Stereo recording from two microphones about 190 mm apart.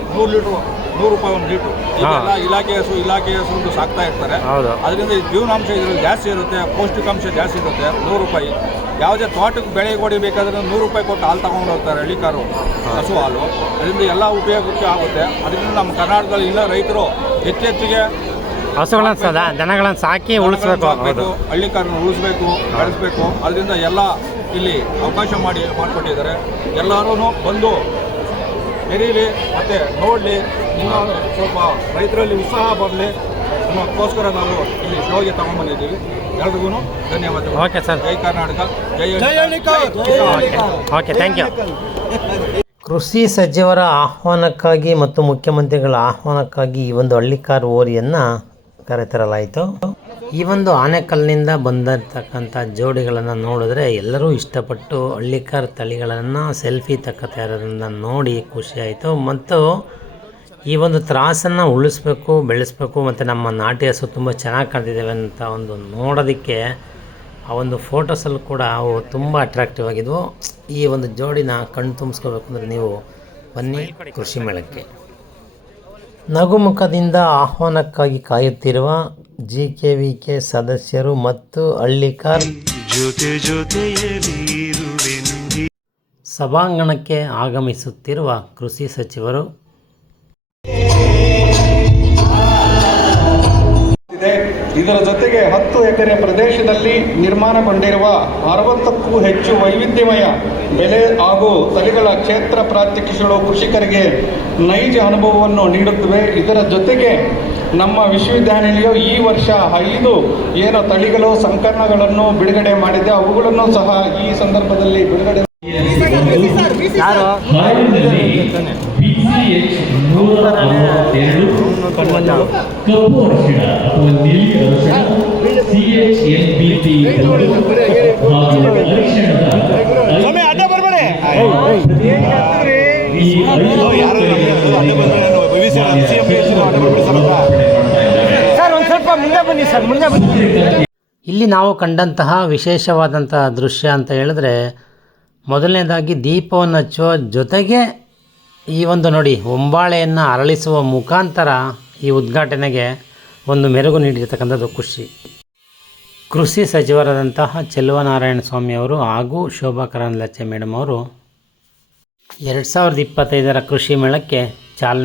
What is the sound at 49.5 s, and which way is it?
Speech, centre (ahead or behind).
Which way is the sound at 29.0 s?
5° left (ahead or behind).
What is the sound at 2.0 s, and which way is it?
Speech, centre (ahead or behind).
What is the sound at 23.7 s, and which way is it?
Speech, 5° left (ahead or behind).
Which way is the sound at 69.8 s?
20° left (ahead or behind).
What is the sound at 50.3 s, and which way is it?
Speech, 15° left (ahead or behind).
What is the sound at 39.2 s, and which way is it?
Speech, 25° right (ahead or behind).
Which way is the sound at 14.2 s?
5° left (ahead or behind).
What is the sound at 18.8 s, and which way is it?
Speech, 5° right (ahead or behind).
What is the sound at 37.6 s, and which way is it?
Speech, centre (ahead or behind).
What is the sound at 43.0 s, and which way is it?
Speech, 15° left (ahead or behind).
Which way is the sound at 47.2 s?
10° left (ahead or behind).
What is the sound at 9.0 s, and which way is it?
Speech, centre (ahead or behind).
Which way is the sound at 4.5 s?
Centre (ahead or behind).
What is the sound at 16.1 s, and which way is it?
Speech, centre (ahead or behind).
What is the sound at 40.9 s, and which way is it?
Speech, centre (ahead or behind).